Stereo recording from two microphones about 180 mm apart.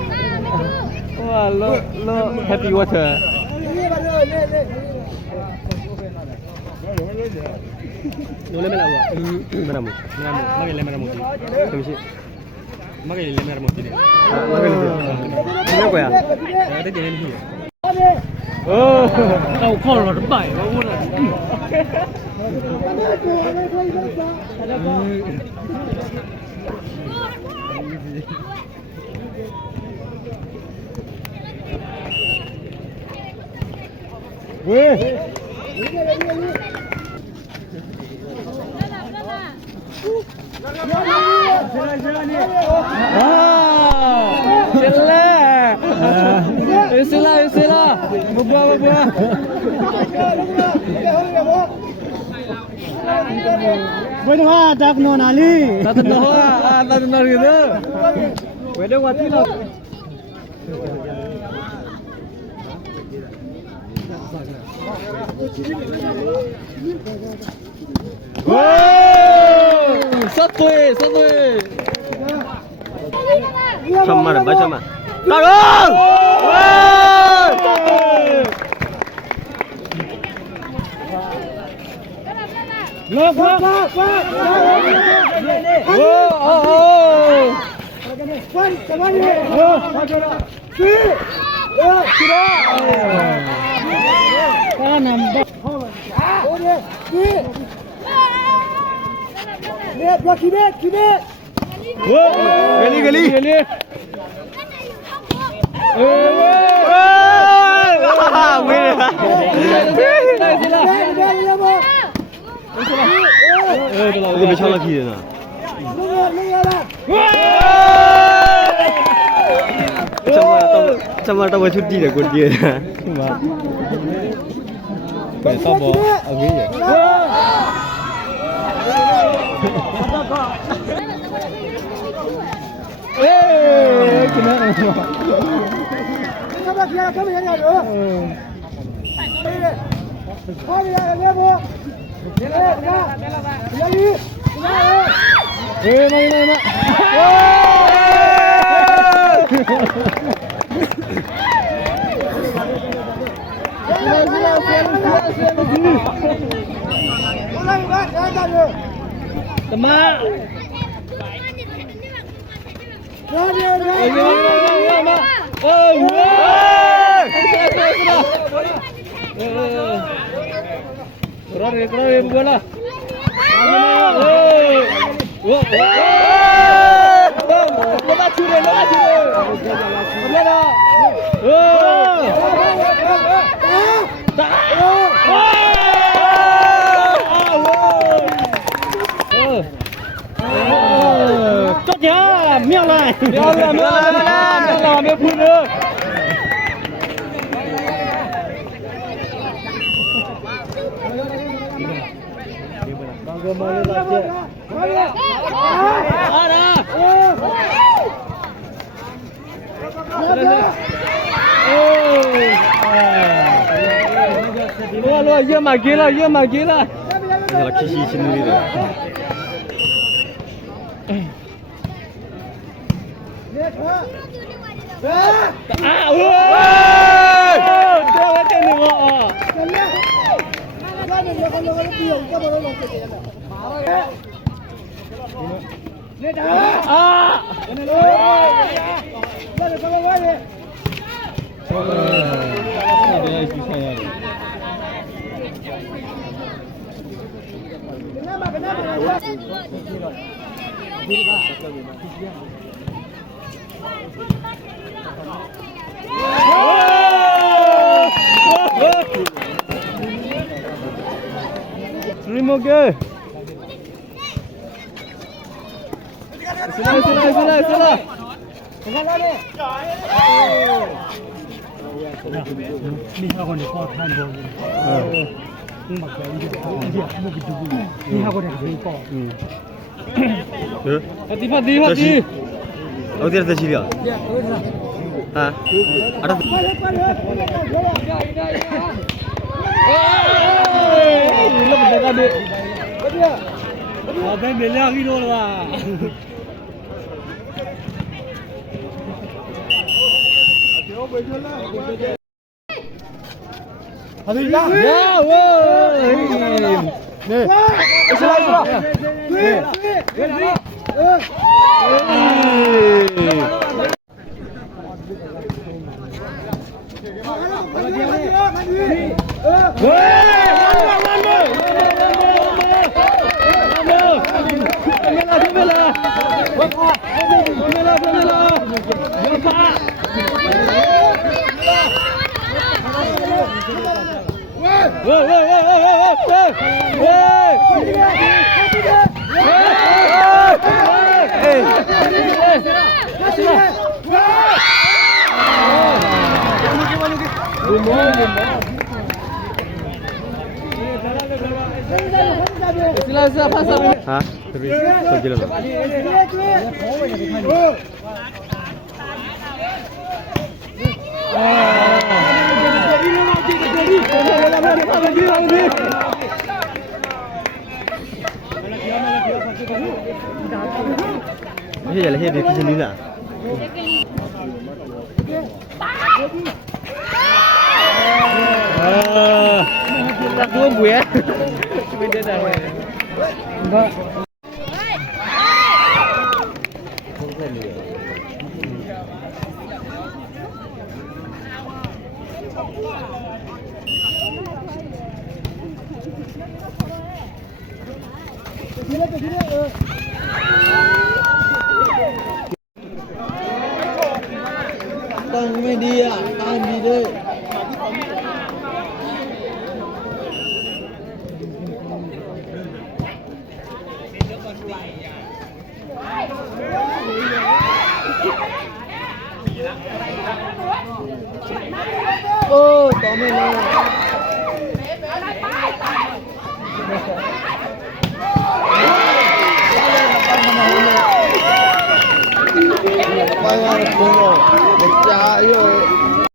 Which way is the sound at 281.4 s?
40° left (ahead or behind).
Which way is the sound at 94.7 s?
55° right (ahead or behind).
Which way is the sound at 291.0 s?
40° left (ahead or behind).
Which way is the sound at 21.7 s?
45° left (ahead or behind).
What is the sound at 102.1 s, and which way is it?
Speech, 45° left (ahead or behind).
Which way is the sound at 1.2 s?
30° left (ahead or behind).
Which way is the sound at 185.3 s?
35° right (ahead or behind).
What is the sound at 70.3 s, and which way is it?
Speech, 65° left (ahead or behind).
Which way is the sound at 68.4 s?
30° right (ahead or behind).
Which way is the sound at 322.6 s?
55° left (ahead or behind).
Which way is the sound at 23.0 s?
55° left (ahead or behind).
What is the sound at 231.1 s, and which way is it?
Speech, 45° left (ahead or behind).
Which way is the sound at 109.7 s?
40° left (ahead or behind).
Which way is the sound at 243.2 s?
40° left (ahead or behind).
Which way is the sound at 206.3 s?
45° left (ahead or behind).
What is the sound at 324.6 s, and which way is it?
Run, 50° left (ahead or behind).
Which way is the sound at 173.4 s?
40° left (ahead or behind).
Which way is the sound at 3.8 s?
45° left (ahead or behind).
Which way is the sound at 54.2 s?
50° right (ahead or behind).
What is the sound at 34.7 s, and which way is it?
Speech, 50° left (ahead or behind).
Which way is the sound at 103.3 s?
45° left (ahead or behind).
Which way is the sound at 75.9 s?
35° left (ahead or behind).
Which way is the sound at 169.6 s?
35° left (ahead or behind).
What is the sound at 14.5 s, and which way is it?
Speech, 20° right (ahead or behind).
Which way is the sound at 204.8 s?
50° right (ahead or behind).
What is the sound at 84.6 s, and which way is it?
Speech, 45° left (ahead or behind).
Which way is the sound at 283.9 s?
20° left (ahead or behind).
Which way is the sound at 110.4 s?
40° left (ahead or behind).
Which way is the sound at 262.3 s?
5° left (ahead or behind).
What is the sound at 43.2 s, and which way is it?
Crowd, 50° left (ahead or behind).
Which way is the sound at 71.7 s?
40° left (ahead or behind).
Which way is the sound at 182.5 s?
30° left (ahead or behind).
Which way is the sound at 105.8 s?
45° left (ahead or behind).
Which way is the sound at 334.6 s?
65° left (ahead or behind).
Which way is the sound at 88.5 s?
45° left (ahead or behind).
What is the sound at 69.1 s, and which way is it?
Crowd, 40° left (ahead or behind).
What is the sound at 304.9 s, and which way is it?
Speech, 30° left (ahead or behind).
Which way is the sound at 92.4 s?
50° left (ahead or behind).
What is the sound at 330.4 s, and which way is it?
Run, 65° left (ahead or behind).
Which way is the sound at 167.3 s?
50° left (ahead or behind).